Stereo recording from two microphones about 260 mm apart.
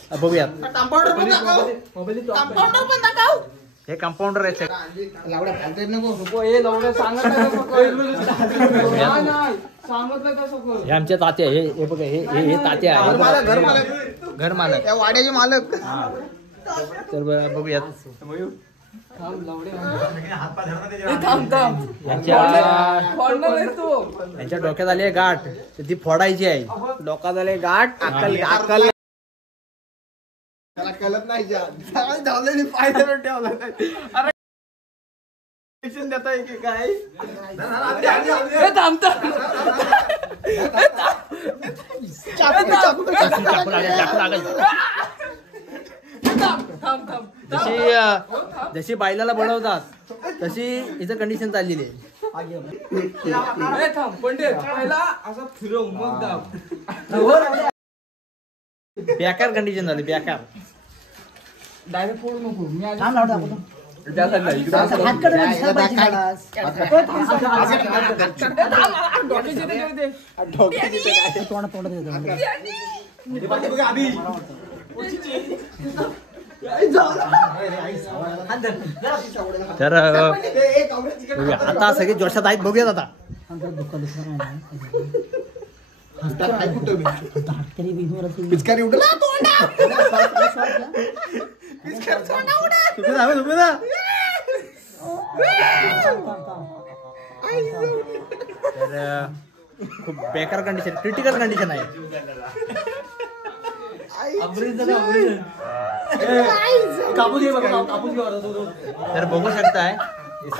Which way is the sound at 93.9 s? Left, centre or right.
Right.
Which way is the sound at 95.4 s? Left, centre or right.
Right.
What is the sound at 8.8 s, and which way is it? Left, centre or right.
Speech, centre.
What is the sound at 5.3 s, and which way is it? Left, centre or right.
Speech, right.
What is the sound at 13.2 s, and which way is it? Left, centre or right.
A man's voice, left.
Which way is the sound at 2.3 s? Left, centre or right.
Right.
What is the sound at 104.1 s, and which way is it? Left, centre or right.
A man's voice, right.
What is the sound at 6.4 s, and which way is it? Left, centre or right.
Speech, centre.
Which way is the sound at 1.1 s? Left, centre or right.
Right.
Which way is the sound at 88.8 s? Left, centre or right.
Right.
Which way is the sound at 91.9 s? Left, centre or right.
Right.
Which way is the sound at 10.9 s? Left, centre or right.
Right.